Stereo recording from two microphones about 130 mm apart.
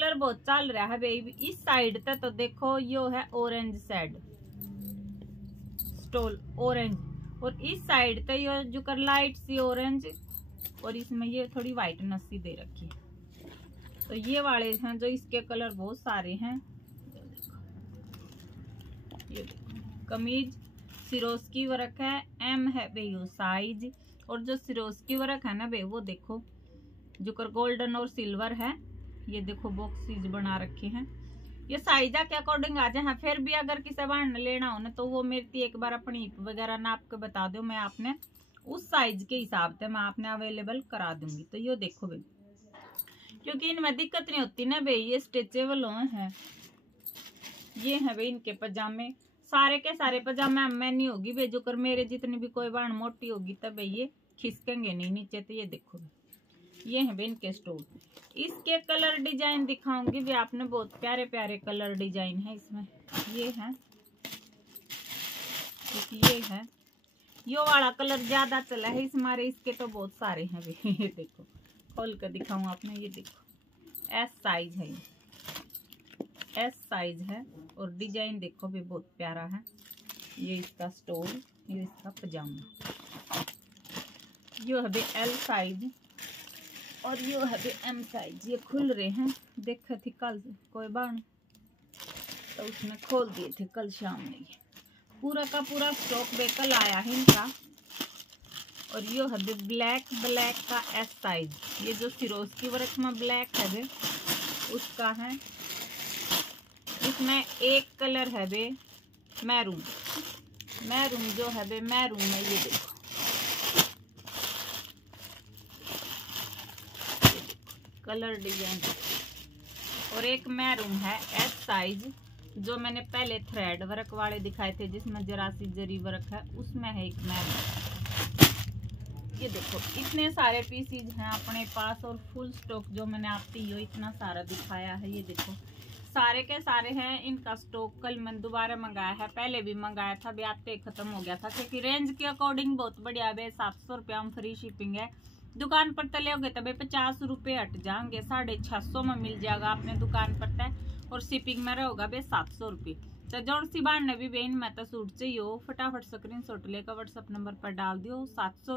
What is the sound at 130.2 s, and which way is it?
A woman's voice, 30° right (ahead or behind).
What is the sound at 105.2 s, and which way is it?
Speech, 40° right (ahead or behind).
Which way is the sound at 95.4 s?
40° right (ahead or behind).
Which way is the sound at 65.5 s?
40° right (ahead or behind).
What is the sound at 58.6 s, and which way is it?
Speech, 15° right (ahead or behind).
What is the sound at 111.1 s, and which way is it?
Speech, 40° right (ahead or behind).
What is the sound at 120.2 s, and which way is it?
Speech, 5° right (ahead or behind).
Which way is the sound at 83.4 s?
10° left (ahead or behind).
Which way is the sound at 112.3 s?
40° right (ahead or behind).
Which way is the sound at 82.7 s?
5° left (ahead or behind).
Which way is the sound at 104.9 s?
25° right (ahead or behind).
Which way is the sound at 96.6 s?
50° right (ahead or behind).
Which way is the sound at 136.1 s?
25° right (ahead or behind).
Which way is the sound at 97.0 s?
30° right (ahead or behind).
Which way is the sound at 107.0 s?
15° right (ahead or behind).